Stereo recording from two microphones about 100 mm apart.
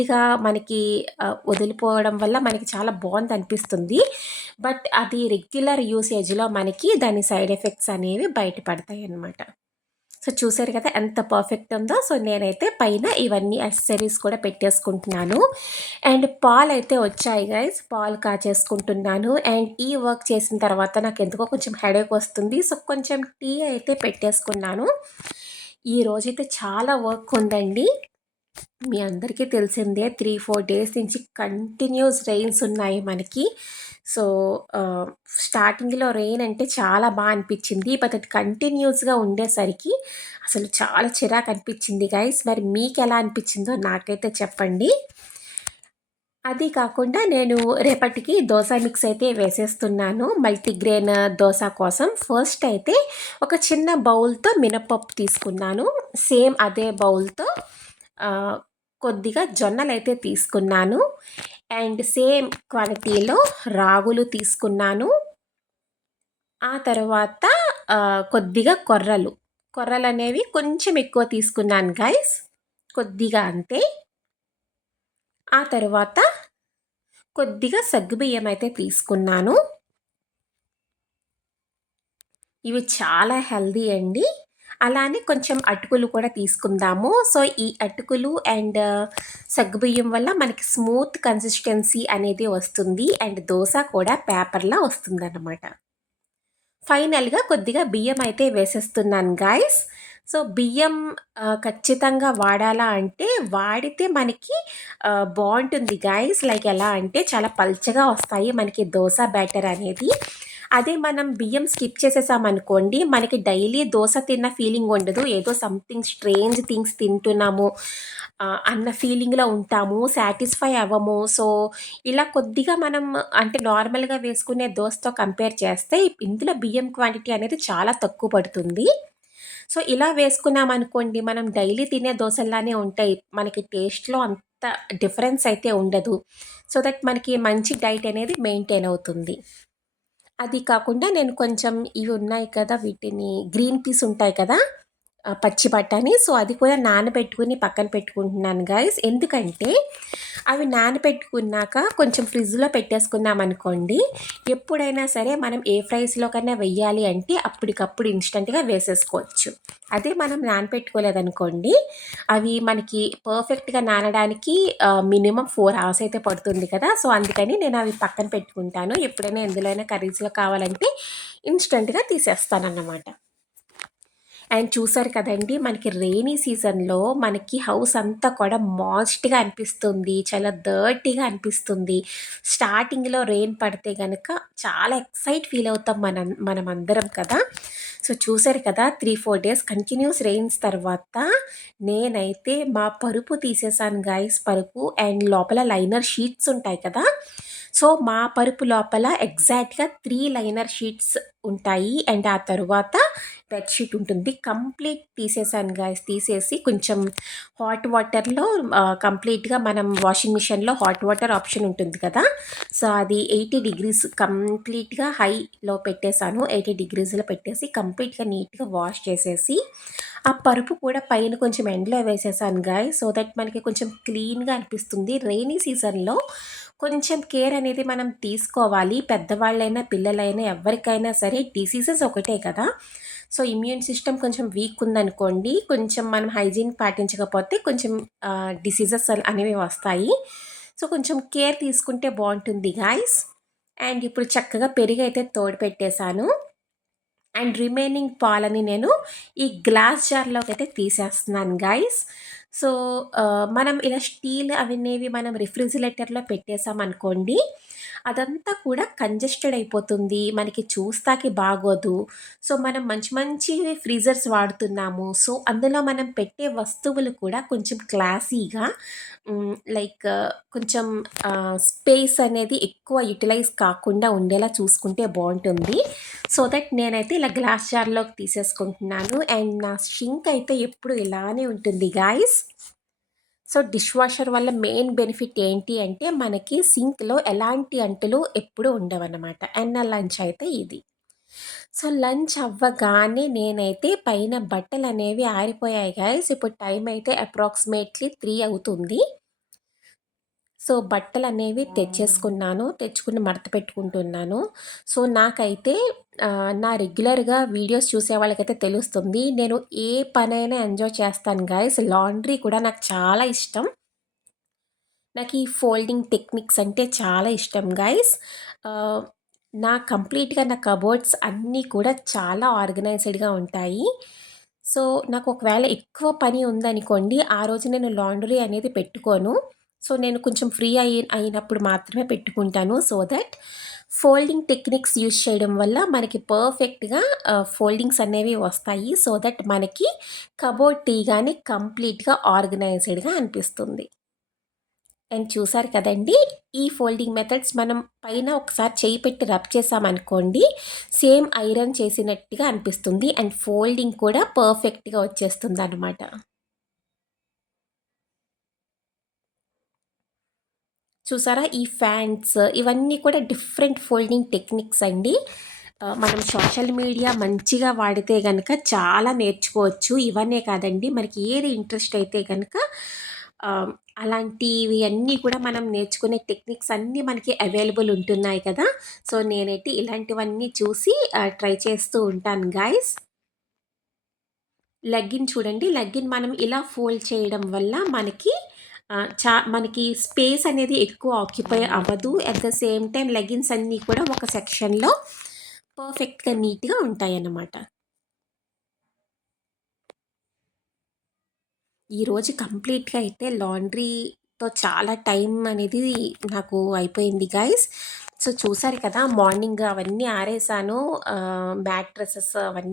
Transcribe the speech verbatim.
ఇక మనకి వదిలిపోవడం వల్ల మనకి చాలా బాగుంది అనిపిస్తుంది. బట్ అది రెగ్యులర్ యూసేజ్లో మనకి దాని సైడ్ ఎఫెక్ట్స్ అనేవి బయటపడతాయి అన్నమాట. సో చూసారు కదా ఎంత పర్ఫెక్ట్ ఉందో. సో నేనైతే పైన ఇవన్నీ యాక్సెసరీస్ కూడా పెట్టేసుకుంటున్నాను. అండ్ పాలు అయితే వచ్చాయి గైస్, పాలు కాచేసుకుంటున్నాను. అండ్ ఈ వర్క్ చేసిన తర్వాత నాకు ఎందుకో కొంచెం హెడేక్ వస్తుంది. సో కొంచెం టీ అయితే పెట్టేసుకున్నాను. ఈ రోజైతే చాలా వర్క్ ఉందండి. మీ అందరికీ తెలిసిందే త్రీ ఫోర్ డేస్ నుంచి కంటిన్యూస్ రెయిన్స్ ఉన్నాయి మనకి. సో స్టార్టింగ్లో రెయిన్ అంటే చాలా బాగా అనిపించింది. బట్ అది కంటిన్యూస్గా ఉండేసరికి అసలు చాలా చిరాకు అనిపించింది గైస్. మరి మీకు ఎలా అనిపించిందో నాకైతే చెప్పండి. అది కాకుండా నేను రేపటికి దోశ మిక్స్ అయితే వేసేస్తున్నాను మల్టీగ్రెయిన్ దోశ కోసం. ఫస్ట్ అయితే ఒక చిన్న బౌల్తో మినపప్పు తీసుకున్నాను. సేమ్ అదే బౌల్తో కొద్దిగా జొన్నలు అయితే తీసుకున్నాను. అండ్ సేమ్ క్వాంటిటీలో రాగులు తీసుకున్నాను. ఆ తర్వాత కొద్దిగా కొర్రలు కొర్రలు అనేవి కొంచెం ఎక్కువ తీసుకున్నాను గైస్, కొద్దిగా అంతే. ఆ తర్వాత కొద్దిగా సగ్గుబియ్యం అయితే తీసుకున్నాను. ఇవి చాలా హెల్దీ అండి. అలానే కొంచెం అటుకులు కూడా తీసుకుందాము. సో ఈ అటుకులు అండ్ సగ్గుబియ్యం వల్ల మనకి స్మూత్ కన్సిస్టెన్సీ అనేది వస్తుంది. అండ్ దోశ కూడా పేపర్లా వస్తుంది అన్నమాట. ఫైనల్గా కొద్దిగా బియ్యం అయితే వేసేస్తున్నాను గాయస్. సో బియ్యం ఖచ్చితంగా వాడాలా అంటే వాడితే మనకి బాగుంటుంది గాయస్. లైక్ ఎలా అంటే చాలా పల్చగా వస్తాయి మనకి దోశ బ్యాటర్ అనేది. అదే మనం బియ్యం స్కిప్ చేసేసామనుకోండి మనకి డైలీ దోశ తిన్న ఫీలింగ్ ఉండదు. ఏదో సంథింగ్ స్ట్రేంజ్ థింగ్స్ తింటున్నాము అన్న ఫీలింగ్లో ఉంటాము, సాటిస్ఫై అవ్వము. సో ఇలా కొద్దిగా మనం అంటే నార్మల్గా వేసుకునే దోశతో కంపేర్ చేస్తే ఇందులో బియ్యం క్వాంటిటీ అనేది చాలా తక్కువ పడుతుంది. సో ఇలా వేసుకున్నామనుకోండి మనం డైలీ తినే దోశల్లానే ఉంటాయి, మనకి టేస్ట్లో అంత డిఫరెన్స్ అయితే ఉండదు. సో దట్ మనకి మంచి డైట్ అనేది మెయింటైన్ అవుతుంది. అది కాకుండా నేను కొంచెం ఇవి ఉన్నాయి కదా, వీటిని గ్రీన్ పీస్ ఉంటాయి కదా పచ్చి బఠానీ, సో అది కూడా నానబెట్టుకుని పక్కన పెట్టుకుంటున్నాను గైస్. ఎందుకంటే అవి నానబెట్టుకున్నాక కొంచెం ఫ్రిడ్జ్లో పెట్టేసుకున్నాం అనుకోండి, ఎప్పుడైనా సరే మనం ఏ ఫ్రైస్లో కన్నా వెయ్యాలి అంటే అప్పటికప్పుడు ఇన్స్టెంట్గా వేసేసుకోవచ్చు. అదే మనం నానబెట్టుకోలేదనుకోండి అవి మనకి పర్ఫెక్ట్గా నానడానికి మినిమం ఫోర్ అవర్స్ అయితే పడుతుంది కదా. సో అందుకని నేను అవి పక్కన పెట్టుకుంటాను. ఎప్పుడైనా ఎందులోనైనా కర్రీస్లో కావాలంటే ఇన్స్టెంట్గా తీసేస్తాను అన్నమాట. అండ్ చూసారు కదండి మనకి రెయినీ సీజన్లో మనకి హౌస్ అంతా కూడా మాయిస్ట్గా అనిపిస్తుంది, చాలా డర్టీగా అనిపిస్తుంది. స్టార్టింగ్లో రెయిన్ పడితే కనుక చాలా ఎక్సైట్ ఫీల్ అవుతాం మనం మనం అందరం కదా. సో చూసారు కదా three four days continuous rains తర్వాత నేనైతే మా పరుపు తీసేసాను గాయస్. పరుపు అండ్ లోపల లైనర్ షీట్స్ ఉంటాయి కదా, సో మా పరుపు లోపల ఎగ్జాక్ట్గా త్రీ లైనర్ షీట్స్ ఉంటాయి. అండ్ ఆ తర్వాత బెడ్షీట్ ఉంటుంది. కంప్లీట్ తీసేసాను గాయస్. తీసేసి కొంచెం హాట్ వాటర్లో కంప్లీట్గా మనం వాషింగ్ మిషన్లో హాట్ వాటర్ ఆప్షన్ ఉంటుంది కదా, సో అది ఎయిటీ డిగ్రీస్ కంప్లీట్గా హై లో పెట్టేశాను. ఎయిటీ డిగ్రీస్లో పెట్టేసి కంప్లీట్గా నీట్గా వాష్ చేసేసి ఆ పరుపు కూడా పైన కొంచెం ఎండలో వేసేసాను గాయ్స్. సో దట్ మనకి కొంచెం క్లీన్గా అనిపిస్తుంది. రెయినీ సీజన్లో కొంచెం కేర్ అనేది మనం తీసుకోవాలి. పెద్దవాళ్ళైనా పిల్లలైనా ఎవరికైనా సరే డిసీజెస్ ఒకటే కదా. సో ఇమ్యూన్ సిస్టమ్ కొంచెం వీక్ ఉందనుకోండి, కొంచెం మనం హైజీన్ పాటించకపోతే కొంచెం డిసీజెస్ అనేవి వస్తాయి. సో కొంచెం కేర్ తీసుకుంటే బాగుంటుంది గాయ్స్. అండ్ ఇప్పుడు చక్కగా పెరుగు అయితే తోడు పెట్టేశాను. అండ్ రిమైనింగ్ పాలని నేను ఈ గ్లాస్ జార్లోకి అయితే తీసేస్తున్నాను గాయ్స్. సో మనం ఇలా స్టీల్ అవన్నీ మనం రిఫ్రిజిరేటర్లో పెట్టేసామనుకోండి, అదంతా కూడా కంజెస్టెడ్ అయిపోతుంది, మనకి చూస్తాకి బాగోదు. సో మనం మంచి మంచి ఫ్రీజర్స్ వాడుతున్నాము. సో అందులో మనం పెట్టే వస్తువులు కూడా కొంచెం క్లాసీగా, లైక్ కొంచెం స్పేస్ అనేది ఎక్కువ యూటిలైజ్ కాకుండా ఉండేలా చూసుకుంటే బాగుంటుంది. సో దట్ నేనైతే ఇలా గ్లాస్ జార్లోకి తీసేసుకుంటున్నాను. అండ్ నా షింక్ అయితే ఎప్పుడు ఇలానే ఉంటుంది గాయ్స్. సో డిష్ వాషర్ వల్ల మెయిన్ బెనిఫిట్ ఏంటి అంటే మనకి సింక్లో ఎలాంటి అంటులు ఎప్పుడూ ఉండవన్నమాట. అండ్ నా లంచ్ అయితే ఇది. సో లంచ్ అవ్వగానే నేనైతే పైన బట్టలు అనేవి ఆరిపోయాయి గాయ్స్. ఇప్పుడు టైం అయితే అప్రాక్సిమేట్లీ త్రీ అవుతుంది. సో బట్టలు అనేవి తెచ్చేసుకున్నాను, తెచ్చుకుని మడత పెట్టుకుంటున్నాను. సో నాకైతే నా రెగ్యులర్గా వీడియోస్ చూసే వాళ్ళకైతే తెలుస్తుంది, నేను ఏ పనైనా ఎంజాయ్ చేస్తాను గాయ్స్. లాండ్రీ కూడా నాకు చాలా ఇష్టం. నాకు ఈ ఫోల్డింగ్ టెక్నిక్స్ అంటే చాలా ఇష్టం గాయ్స్. నా కంప్లీట్గా నా కబోర్డ్స్ అన్నీ కూడా చాలా ఆర్గనైజ్డ్గా ఉంటాయి. సో నాకు ఒకవేళ ఎక్కువ పని ఉందనుకోండి, ఆ రోజు నేను లాండ్రీ అనేది పెట్టుకోను. సో నేను కొంచెం ఫ్రీ అయి అయినప్పుడు మాత్రమే పెట్టుకుంటాను. So that folding techniques use చేయడం వల్ల మనకి పర్ఫెక్ట్గా ఫోల్డింగ్స్ అనేవి వస్తాయి. సో దట్ మనకి కబోర్డ్ తీయగానే కంప్లీట్గా ఆర్గనైజ్డ్గా అనిపిస్తుంది. అండ్ చూసారు కదండి, ఈ ఫోల్డింగ్ మెథడ్స్ మనం పైన ఒకసారి చేయి పెట్టి రబ్ చేసామనుకోండి, సేమ్ ఐరన్ చేసినట్టుగా అనిపిస్తుంది. అండ్ ఫోల్డింగ్ కూడా పర్ఫెక్ట్గా వచ్చేస్తుంది అన్నమాట. చూసారా, ఈ ఫ్యాన్స్ ఇవన్నీ కూడా డిఫరెంట్ ఫోల్డింగ్ టెక్నిక్స్ అండి. మనం సోషల్ మీడియా మంచిగా వాడితే కనుక చాలా నేర్చుకోవచ్చు. ఇవన్నీ కాదండి, మనకి ఏది ఇంట్రెస్ట్ అయితే కనుక అలాంటివి అన్నీ కూడా మనం నేర్చుకునే టెక్నిక్స్ అన్నీ మనకి అవైలబుల్ ఉంటున్నాయి కదా. సో నేనైతే ఇలాంటివన్నీ చూసి ట్రై చేస్తూ ఉంటాను గాయ్స్. లెగ్గిన్ చూడండి, లెగ్గిన్ మనం ఇలా ఫోల్డ్ చేయడం వల్ల మనకి చా మనకి స్పేస్ అనేది ఎక్కువ ఆక్యుపై అవ్వదు. At the same time leggings అన్నీ కూడా ఒక సెక్షన్లో పర్ఫెక్ట్గా నీట్గా ఉంటాయి అన్నమాట. ఈరోజు కంప్లీట్గా అయితే లాండ్రీతో చాలా టైం అనేది నాకు అయిపోయింది గాయ్స్. సో చూసారు కదా, మార్నింగ్ అవన్నీ ఆరేసాను, మ్యాట్రెసెస్ అవన్నీ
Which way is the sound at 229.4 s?
30° left (ahead or behind).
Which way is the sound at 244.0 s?
30° left (ahead or behind).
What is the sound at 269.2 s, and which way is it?
Speech, 10° right (ahead or behind).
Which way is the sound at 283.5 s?
35° left (ahead or behind).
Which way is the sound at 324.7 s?
50° left (ahead or behind).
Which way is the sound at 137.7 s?
25° left (ahead or behind).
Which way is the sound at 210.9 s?
20° left (ahead or behind).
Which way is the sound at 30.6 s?
20° left (ahead or behind).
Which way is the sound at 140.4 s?
40° left (ahead or behind).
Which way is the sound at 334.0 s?
40° left (ahead or behind).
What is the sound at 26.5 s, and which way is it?
A woman's voice, 15° left (ahead or behind).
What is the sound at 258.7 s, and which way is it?
A woman's voice, 20° left (ahead or behind).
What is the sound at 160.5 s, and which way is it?
Speech, 30° left (ahead or behind).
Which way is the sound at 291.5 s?
35° left (ahead or behind).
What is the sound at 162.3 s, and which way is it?
A woman's voice, 15° left (ahead or behind).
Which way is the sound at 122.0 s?
15° left (ahead or behind).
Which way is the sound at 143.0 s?
50° left (ahead or behind).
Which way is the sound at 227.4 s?
30° left (ahead or behind).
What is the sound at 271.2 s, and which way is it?
A woman's voice, 45° left (ahead or behind).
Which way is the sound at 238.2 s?
10° left (ahead or behind).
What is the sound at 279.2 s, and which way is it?
Speech, 30° left (ahead or behind).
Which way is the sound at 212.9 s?
Centre (ahead or behind).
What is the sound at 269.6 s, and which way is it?
A woman's voice, 5° left (ahead or behind).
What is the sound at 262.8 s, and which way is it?
Speech, 5° left (ahead or behind).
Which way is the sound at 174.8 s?
30° left (ahead or behind).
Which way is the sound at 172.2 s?
45° left (ahead or behind).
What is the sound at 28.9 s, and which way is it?
A woman's voice, 35° left (ahead or behind).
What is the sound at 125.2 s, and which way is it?
Speech, 20° left (ahead or behind).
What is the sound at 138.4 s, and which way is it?
A woman's voice, 45° left (ahead or behind).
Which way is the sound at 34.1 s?
40° left (ahead or behind).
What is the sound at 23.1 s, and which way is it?
Speech, 25° left (ahead or behind).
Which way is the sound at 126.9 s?
5° left (ahead or behind).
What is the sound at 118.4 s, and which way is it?
Speech, 5° left (ahead or behind).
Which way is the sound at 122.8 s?
5° left (ahead or behind).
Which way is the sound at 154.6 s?
Centre (ahead or behind).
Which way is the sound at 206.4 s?
10° left (ahead or behind).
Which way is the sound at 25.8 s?
30° left (ahead or behind).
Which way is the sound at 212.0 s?
15° left (ahead or behind).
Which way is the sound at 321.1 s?
50° left (ahead or behind).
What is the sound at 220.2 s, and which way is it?
Speech, 10° left (ahead or behind).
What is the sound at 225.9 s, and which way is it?
Speech, 25° left (ahead or behind).